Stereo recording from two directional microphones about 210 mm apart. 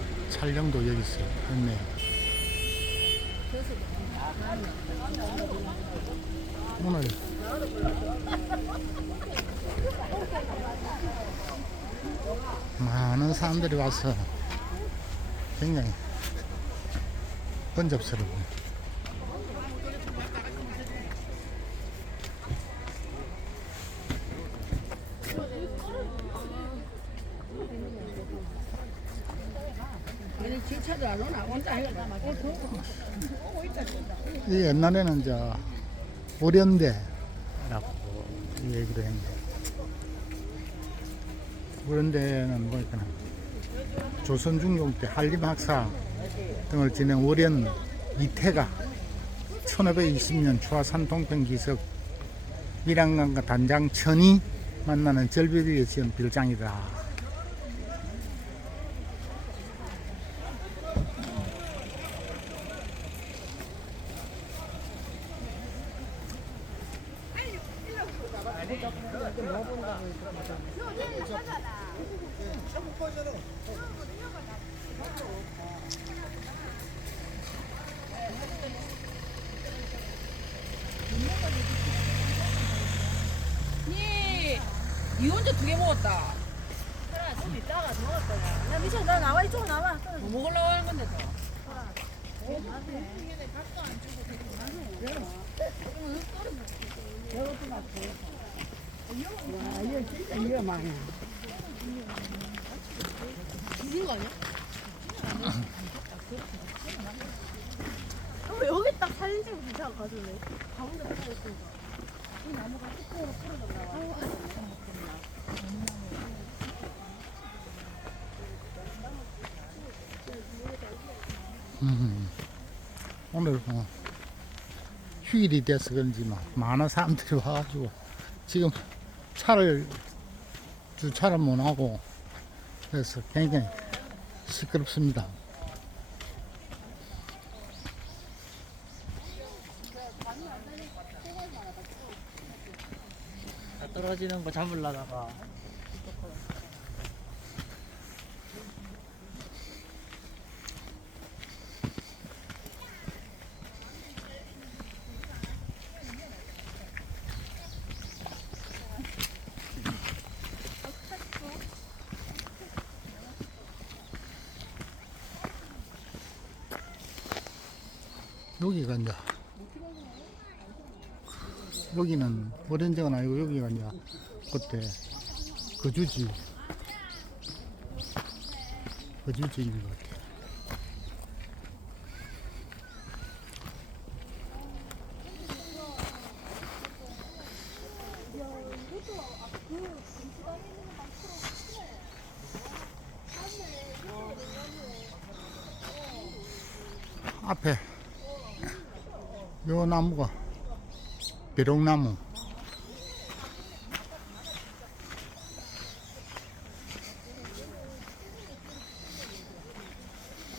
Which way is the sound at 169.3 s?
5° left (ahead or behind).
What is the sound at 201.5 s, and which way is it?
A man's voice, 5° right (ahead or behind).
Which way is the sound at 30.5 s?
40° right (ahead or behind).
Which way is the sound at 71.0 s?
20° right (ahead or behind).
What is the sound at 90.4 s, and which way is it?
Speech, 45° right (ahead or behind).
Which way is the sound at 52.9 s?
10° right (ahead or behind).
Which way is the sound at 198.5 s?
5° right (ahead or behind).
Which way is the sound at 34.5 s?
15° right (ahead or behind).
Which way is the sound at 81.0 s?
40° right (ahead or behind).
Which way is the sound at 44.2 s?
15° right (ahead or behind).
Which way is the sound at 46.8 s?
10° right (ahead or behind).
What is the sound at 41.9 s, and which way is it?
Speech, 10° right (ahead or behind).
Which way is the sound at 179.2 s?
Centre (ahead or behind).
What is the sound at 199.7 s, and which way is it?
A man's voice, 5° right (ahead or behind).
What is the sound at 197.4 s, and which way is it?
Speech, 5° right (ahead or behind).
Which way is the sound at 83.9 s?
50° right (ahead or behind).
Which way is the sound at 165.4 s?
5° left (ahead or behind).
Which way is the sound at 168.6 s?
Centre (ahead or behind).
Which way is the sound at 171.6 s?
5° right (ahead or behind).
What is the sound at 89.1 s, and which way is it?
Speech, 25° right (ahead or behind).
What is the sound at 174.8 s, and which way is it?
Duck, 45° left (ahead or behind).